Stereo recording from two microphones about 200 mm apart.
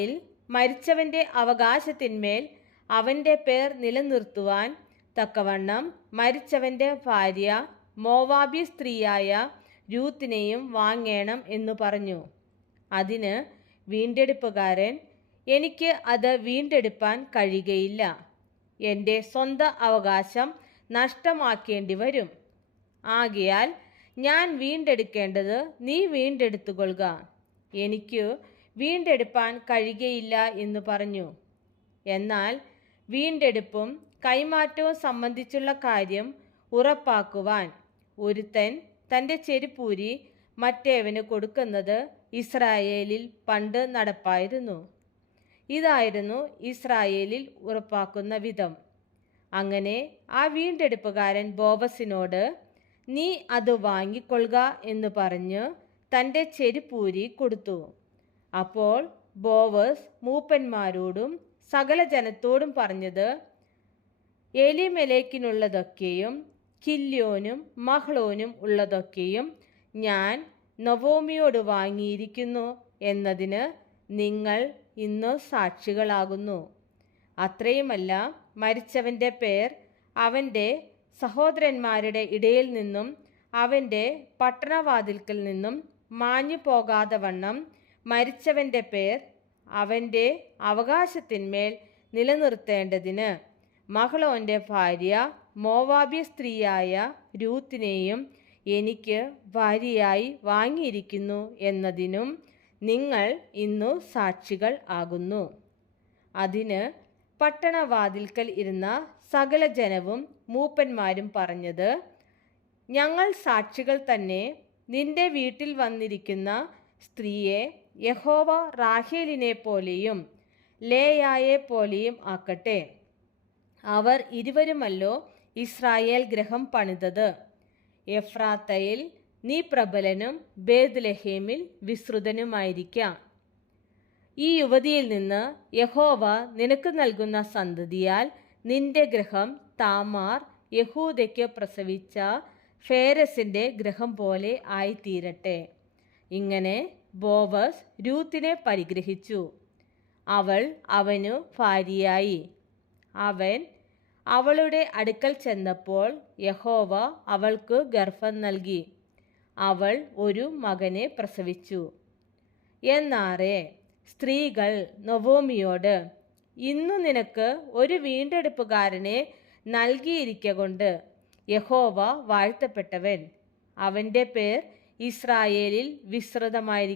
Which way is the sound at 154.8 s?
50° left (ahead or behind).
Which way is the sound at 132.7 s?
50° left (ahead or behind).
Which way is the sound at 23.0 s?
50° left (ahead or behind).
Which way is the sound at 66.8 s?
45° left (ahead or behind).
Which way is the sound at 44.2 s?
50° left (ahead or behind).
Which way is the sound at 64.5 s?
50° left (ahead or behind).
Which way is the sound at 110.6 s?
45° left (ahead or behind).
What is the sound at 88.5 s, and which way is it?
Speech, 50° left (ahead or behind).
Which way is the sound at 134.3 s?
45° left (ahead or behind).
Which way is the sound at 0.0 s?
45° left (ahead or behind).